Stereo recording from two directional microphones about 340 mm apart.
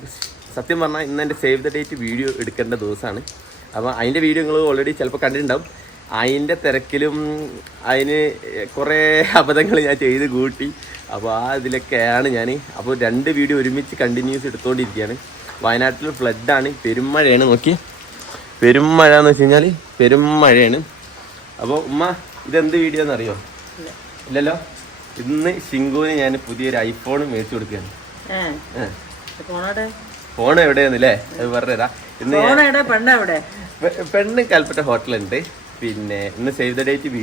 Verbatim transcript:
സത്യം പറഞ്ഞാൽ ഇന്ന് എൻ്റെ സേവ് ദ ഡേറ്റ് വീഡിയോ എടുക്കേണ്ട ദിവസമാണ്. അപ്പോൾ അതിൻ്റെ വീഡിയോ നിങ്ങൾ ഓൾറെഡി ചിലപ്പോൾ കണ്ടിട്ടുണ്ടാവും. അതിൻ്റെ തിരക്കിലും അതിന് കുറേ അബദ്ധങ്ങൾ ഞാൻ ചെയ്ത് കൂട്ടി. അപ്പോൾ ആ ഇതിലൊക്കെയാണ് ഞാൻ. അപ്പോൾ രണ്ട് വീഡിയോ ഒരുമിച്ച് കണ്ടിന്യൂസ് എടുത്തുകൊണ്ടിരിക്കുകയാണ്. വയനാട്ടിൽ ഫ്ലഡാണ്, പെരുമഴയാണ്. നോക്കി, പെരുമഴ എന്ന് വെച്ച് കഴിഞ്ഞാൽ പെരുമഴയാണ്. അപ്പോൾ ഉമ്മ ഇതെന്ത് വീഡിയോ എന്നറിയോ? ഇല്ലല്ലോ. ഇന്ന് ശിങ്കുവിന് ഞാൻ പുതിയൊരു ഐഫോൺ മേടിച്ചു കൊടുക്കുകയാണ്. ഫോൺ എവിടെയാന്നല്ലേ അത് പറഞ്ഞതാ. ഇന്ന് പെണ്ണ് കൽപ്പറ്റ ഹോട്ടലുണ്ട്. പിന്നെ ഇന്ന് സേവ് ദ ഡേറ്റ്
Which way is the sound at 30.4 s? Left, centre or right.
Centre.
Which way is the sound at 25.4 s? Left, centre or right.
Centre.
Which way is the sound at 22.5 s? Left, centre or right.
Centre.